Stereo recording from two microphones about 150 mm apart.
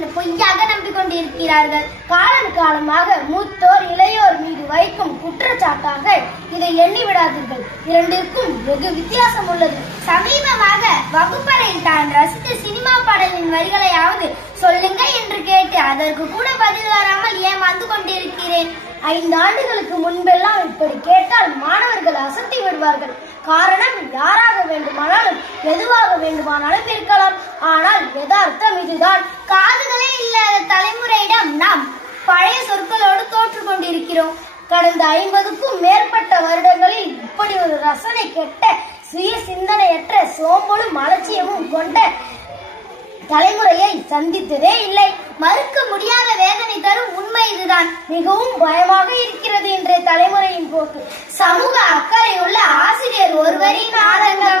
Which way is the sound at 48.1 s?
15° left (ahead or behind).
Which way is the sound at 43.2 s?
15° left (ahead or behind).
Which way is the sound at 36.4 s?
15° left (ahead or behind).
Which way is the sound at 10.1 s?
10° right (ahead or behind).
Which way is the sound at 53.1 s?
10° right (ahead or behind).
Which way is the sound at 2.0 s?
15° left (ahead or behind).